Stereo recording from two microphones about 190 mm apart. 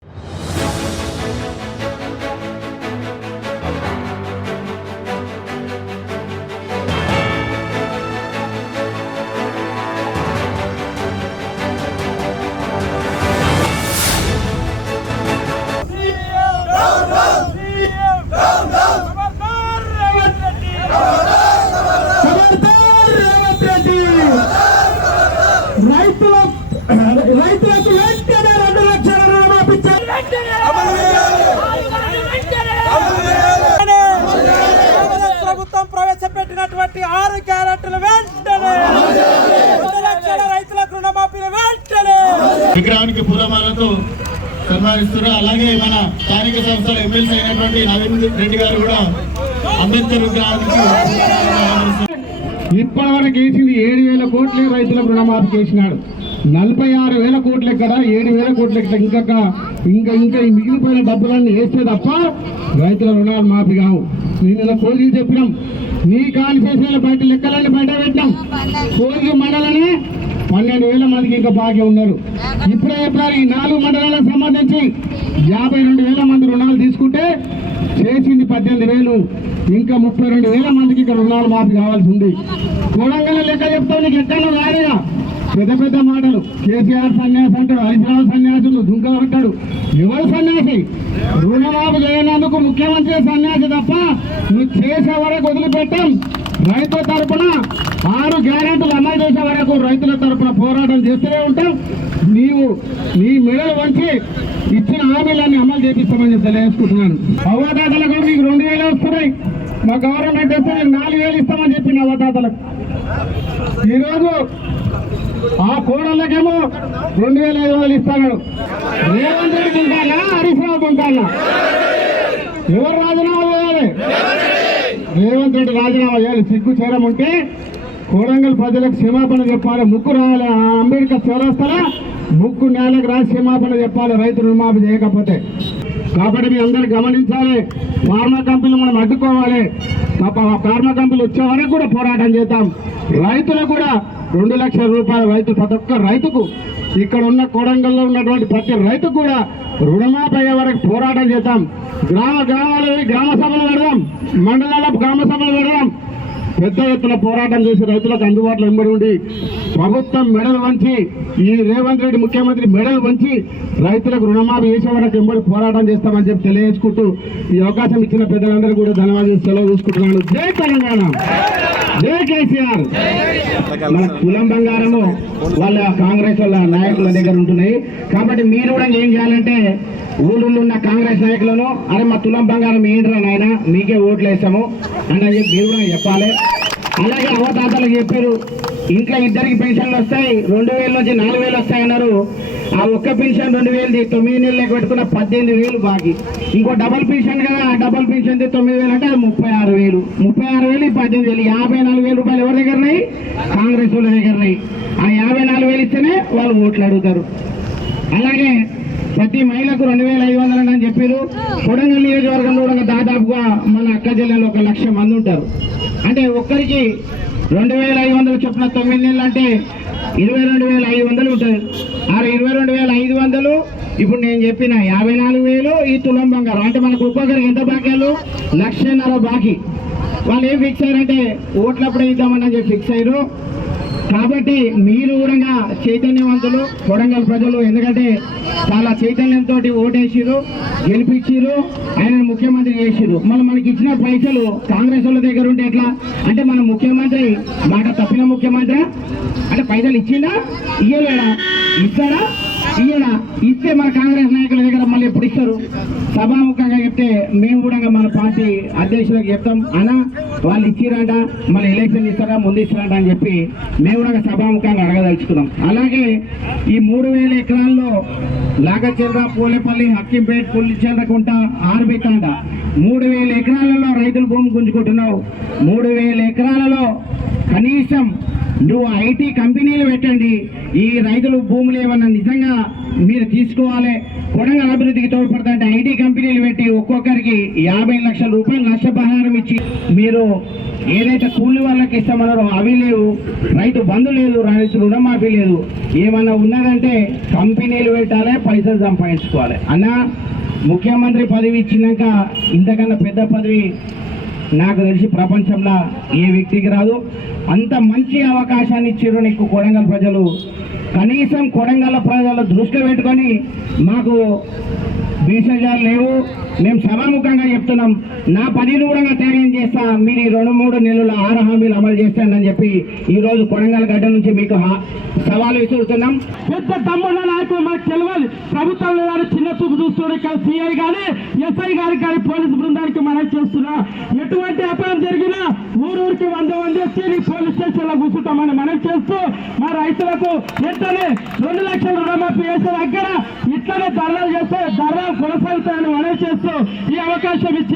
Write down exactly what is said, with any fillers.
రైతులకు వెంటనే రెండు లక్షల రుణమాఫీ ప్రభుత్వం ప్రవేశపెట్టినటువంటి ఆరు గ్యారెంటీలు వెంటనే రెండు లక్షల రైతులకు రుణమాఫీ వెంటనే విగ్రహానికి పూలమాలతో సన్మానిస్తున్నారు. అలాగే మన స్థానిక సంస్థల ఎమ్మెల్సీ అయినటువంటి నవీన్ రెడ్డి గారు కూడా అంబేద్కర్ విగ్రహానికి ఇప్పటి వరకు వేసింది ఏడు వేల కోట్లే రైతులకు రుణమాఫీ చేసినాడు. నలభై ఆరు వేల కోట్లు ఎక్కడ, ఏడు వేల కోట్లు ఎక్కడ, ఇంకా ఇంకా ఇంకా మిగిలిపోయిన డబ్బులన్నీ వేస్తే తప్ప రైతుల రుణాలు మాఫీ కావు. నేను కోసి చెప్పినాం, నీ కాన్స్టిట్యూషన్ల బయట లెక్కలన్నీ బయట పెట్టినాం. కోసి మండలనే పన్నెండు వేల మందికి ఇంకా బాకీ ఉన్నారు. ఇప్పుడే చెప్పారు ఈ నాలుగు మండలాలకు సంబంధించి యాభై రెండు వేల మంది రుణాలు తీసుకుంటే చేసింది పద్దెనిమిది వేలు, ఇంకా ముప్పై రెండు వేల మందికి ఇక్కడ రుణాలు మాఫీ కావాల్సి ఉంది. కొడంగల్ లెక్క చెప్తావు, నీకు ఎక్కడో రాదుగా పెద్ద పెద్ద మాటలు. కేసీఆర్ సన్యాసి అంటాడు, హరీశ్రావు సన్యాసులు దుంక అంటాడు. ఎవరు సన్యాసి? రుణమాఫీ చేయనందుకు ముఖ్యమంత్రి సన్యాసి తప్ప నువ్వు చేసే వరకు వదిలిపెట్టాం. రైతుల తరఫున ఆరు గ్యారెంటీలు అమలు చేసే వరకు రైతుల తరఫున పోరాటం చేస్తూనే ఉంటాం. నీవు నీ మెడలు వంచి ఇచ్చిన హామీలన్నీ అమలు చేపిస్తామని తెలియజేసుకుంటున్నాను. అవ్వదాతలకు మీకు రెండు వేలు వస్తున్నాయి, మా గవర్నమెంట్ వస్తే నాలుగు వేలు ఇస్తామని చెప్పిన అవ్వదాతలకు. ఈరోజు ఆ కోడళ్ళకేమో రెండు వేల ఐదు వందలు ఇస్తాడు. రేవంత్ రెడ్డి ఉంటానా, హరీశ్రావు ఉంటానా? ఎవరు రాజీనామా చేయాలి? రేవంత్ రెడ్డి రాజీనామా చేయాలి. సిగ్గు చేరం ఉంటే కోడంగల్ ప్రజలకు క్షమాపణ చెప్పాలి. ముక్కు రావాలి, అంబేద్కర్ చౌరస్తాలో ముక్కు నేలకు రాసి క్షమాపణ చెప్పాలి రైతు రుణమాఫీ చేయకపోతే. కాబట్టి మీ అందరు గమనించాలి, ఫార్మా కంపెనీలు మనం అడ్డుకోవాలి. ఫార్మా కంపెనీలు వచ్చే వరకు కూడా పోరాటం చేద్దాం. రైతులకు కూడా రెండు లక్షల రూపాయల రైతు ప్రతి ఒక్క రైతుకు, ఇక్కడ ఉన్న కోడంగల్లో ఉన్నటువంటి ప్రతి రైతుకు కూడా రుణమాఫీ అయ్యే వరకు పోరాటం చేద్దాం. గ్రామ గ్రామాలు గ్రామ సభలు పెడదాం, మండలాల గ్రామ సభలు పెడదాం. పెద్ద ఎత్తున పోరాటం చేసి రైతులకు అందుబాటులో ఎంబడి ఉండి ప్రభుత్వం మెడలు వంచి, ఈ రేవంత్ రెడ్డి ముఖ్యమంత్రి మెడలు వంచి రైతులకు రుణమాఫీ చేసే వరకు ఎంబడి పోరాటం చేస్తామని చెప్పి తెలియజేసుకుంటూ ఈ అవకాశం ఇచ్చిన పెద్దలందరూ కూడా ధన్యవాదాలు సెలవు తీసుకుంటున్నాను. జై తెలంగాణ, జై కేసీఆర్. మన కులం బంగారము వాళ్ళ కాంగ్రెస్ వాళ్ళ నాయకుల దగ్గర ఉంటున్నాయి. కాబట్టి మీరు కూడా ఏం చేయాలంటే ఊళ్ళో ఉన్న కాంగ్రెస్ నాయకులను, అరే మా తులం బంగారం ఏంట్రా నాయన, మీకే ఓట్లు వేసాము అని చెప్పి మీరు కూడా చెప్పాలి. అలాగే అవతాతలకు చెప్పారు. ఇంట్లో ఇద్దరికి పెన్షన్లు వస్తాయి, రెండు వేల నుంచి నాలుగు వేలు వస్తాయన్నారు. ఆ ఒక్క పెన్షన్ రెండు వేలది తొమ్మిది నెలలు లెక్క పెట్టుకున్న పద్దెనిమిది వేలు బాకీ. ఇంకో డబుల్ పెన్షన్ కదా, ఆ డబుల్ పెన్షన్ది తొమ్మిది వేలు అంటే అది ముప్పై ఆరు వేలు ముప్పై ఆరు వేలు పద్దెనిమిది వేలు యాభై నాలుగు వేల రూపాయలు ఎవరి దగ్గర ఉన్నాయి? కాంగ్రెస్ వాళ్ళ దగ్గర ఉన్నాయి. ఆ యాభై నాలుగు వేలు ఇస్తేనే వాళ్ళు ఓట్లు అడుగుతారు. అలాగే ప్రతి మహిళకు రెండు వేల ఐదు వందలు అని చెప్పారు. కొడంగల్ నియోజకవర్గంలో కూడా దాదాపుగా మన అక్క జిల్లాలో ఒక లక్ష మంది ఉంటారు. అంటే ఒక్కరికి రెండు వేల ఐదు వందలు చొప్పున తొమ్మిది నెలలు అంటే ఇరవై రెండు వేల ఐదు వందలు ఉంటుంది. ఆ ఇరవై రెండు వేల ఐదు వందలు ఇప్పుడు నేను చెప్పిన యాభై నాలుగు వేలు ఈ తులం బంగారం అంటే మనకు ఒక్కొక్కరికి ఎంత బాకీలు? లక్షన్నర బాకీ. వాళ్ళు ఏం ఫిక్స్ అయ్యారంటే ఓట్లప్పుడే ఇద్దామని చెప్పి ఫిక్స్ అయ్యారు. కాబట్టి మీరు కూడా చైతన్యవంతులు కొడంగల్ ప్రజలు, ఎందుకంటే చాలా చైతన్యంతో ఓటేసిరు, గెలిపించిరు, ఆయనను ముఖ్యమంత్రి చేసిరు. మళ్ళీ మనకి ఇచ్చిన పైసలు కాంగ్రెస్ వాళ్ళ దగ్గర ఉంటే ఎట్లా అంటే మన ముఖ్యమంత్రి మాట తప్పిన ముఖ్యమంత్రి అంటే పైసలు ఇచ్చిందా? ఇయ్యలేడా? ఇస్తాడా? ఇయ్యడా? ఇస్తే మన కాంగ్రెస్ నాయకుల దగ్గర మళ్ళీ ఎప్పుడు ఇస్తారు? సభాముఖంగా చెప్తే మేము కూడా మన పార్టీ అధ్యక్షులకు చెప్తాం, అన్నా వాళ్ళు ఇచ్చిరంట మళ్ళీ ఎలక్షన్ ఇస్తారా ముందు ఇస్తారంట అని చెప్పి మేము కూడా సభాముఖంగా అడగదలుచుకున్నాం. అలాగే ఈ మూడు వేల ఎకరాల్లో లాగచెర్ల, పోలేపల్లి, హక్కింపేట, పుల్లిచెర్లకుంట, ఆర్బితాండ మూడు వేల ఎకరాలలో రైతుల భూమి గుంజుకుంటున్నావు. మూడు వేల ఎకరాలలో కనీసం నువ్వు ఐటీ కంపెనీలు పెట్టండి. ఈ రైతుల భూములు ఏమన్నా నిజంగా మీరు తీసుకోవాలి, కొడంగల్ అభివృద్ధికి తోడ్పడుతుంటే ఐటీ కంపెనీలు పెట్టి ఒక్కొక్కరికి యాభై లక్షల రూపాయలు నష్టపరిహారం ఇచ్చి మీరు ఏదైతే కూలి వాళ్ళకి ఇస్తామన్నారో అవి లేవు, రైతు బంధు లేదు, రైతు రుణమాఫీ లేదు. ఏమన్నా ఉన్నదంటే కంపెనీలు పెట్టాలి, పైసలు సంపాదించుకోవాలి. అన్న ముఖ్యమంత్రి పదవి ఇచ్చినాక ఇంతకన్నా పెద్ద పదవి నాకు తెలిసి ప్రపంచంలో ఏ వ్యక్తికి రాదు. అంత మంచి అవకాశాన్ని ఇచ్చారు నీకు కొడంగల్ ప్రజలు. కనీసం కొడంగల్ ప్రజల దృష్టిలో పెట్టుకొని మాకు భేషజాలు లేవు, మేము సభాముఖంగా చెప్తున్నాం, నా పదిని కూడా త్యాగం చేస్తా, మీరు ఈ రెండు మూడు నెలల ఆరు హామీలు అమలు చేస్తానని చెప్పి ఈరోజు కొడంగల్ గడ్డ నుంచి మీకు సవాలు విసురుతున్నాం. పెద్ద తమ్ముళ్ళ నాయకులు మనకు తెలవాలి. ప్రభుత్వంలో కానీ చిన్న చూపు చూస్తున్నారు. ఇక్కడ సిఐ కానీ ఎస్ఐ గారికి కానీ పోలీసు బృందానికి మనం చేస్తున్నా ఎటువంటి అపాయం జరిగినా ఊరూరికి వంద మంది వచ్చి పోలీస్ స్టేషన్లో కూర్చుంటామని మనం చేస్తూ మా రైతులకు వెంటనే రెండు లక్షల రుణమాఫీ చేసే దగ్గర ఇట్లనే ధర్నాలు చేస్తే ధర్నాలు కొనసాగుతాయని మనం చేస్తూ ఈ అవకాశం ఇచ్చి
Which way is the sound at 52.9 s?
65° left (ahead or behind).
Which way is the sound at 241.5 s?
45° left (ahead or behind).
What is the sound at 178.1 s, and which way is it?
A man's voice, 50° left (ahead or behind).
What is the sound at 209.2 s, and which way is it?
A man's voice, 50° left (ahead or behind).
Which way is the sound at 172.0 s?
45° left (ahead or behind).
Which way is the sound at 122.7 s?
40° left (ahead or behind).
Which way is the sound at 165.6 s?
45° left (ahead or behind).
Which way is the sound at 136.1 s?
50° left (ahead or behind).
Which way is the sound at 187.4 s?
45° left (ahead or behind).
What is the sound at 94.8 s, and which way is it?
A man's voice, 50° left (ahead or behind).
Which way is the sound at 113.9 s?
50° left (ahead or behind).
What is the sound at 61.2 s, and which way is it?
A man's voice, 55° left (ahead or behind).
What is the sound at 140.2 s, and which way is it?
A man's voice, 45° left (ahead or behind).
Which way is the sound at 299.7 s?
60° left (ahead or behind).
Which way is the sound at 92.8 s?
55° left (ahead or behind).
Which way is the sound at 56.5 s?
55° left (ahead or behind).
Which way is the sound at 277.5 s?
50° left (ahead or behind).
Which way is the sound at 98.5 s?
50° left (ahead or behind).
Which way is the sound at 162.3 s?
45° left (ahead or behind).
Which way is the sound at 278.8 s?
55° left (ahead or behind).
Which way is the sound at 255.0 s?
50° left (ahead or behind).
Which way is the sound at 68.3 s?
25° left (ahead or behind).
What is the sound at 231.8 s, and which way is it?
A man's voice, 45° left (ahead or behind).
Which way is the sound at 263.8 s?
55° left (ahead or behind).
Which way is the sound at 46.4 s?
45° left (ahead or behind).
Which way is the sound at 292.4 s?
55° left (ahead or behind).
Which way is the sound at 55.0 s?
30° left (ahead or behind).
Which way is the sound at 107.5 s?
50° left (ahead or behind).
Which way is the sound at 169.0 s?
45° left (ahead or behind).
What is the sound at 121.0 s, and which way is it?
A man's voice, 40° left (ahead or behind).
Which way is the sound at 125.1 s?
45° left (ahead or behind).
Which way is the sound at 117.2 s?
50° left (ahead or behind).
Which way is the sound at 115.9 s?
50° left (ahead or behind).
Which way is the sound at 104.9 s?
60° left (ahead or behind).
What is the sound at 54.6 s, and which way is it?
A man's voice, 55° left (ahead or behind).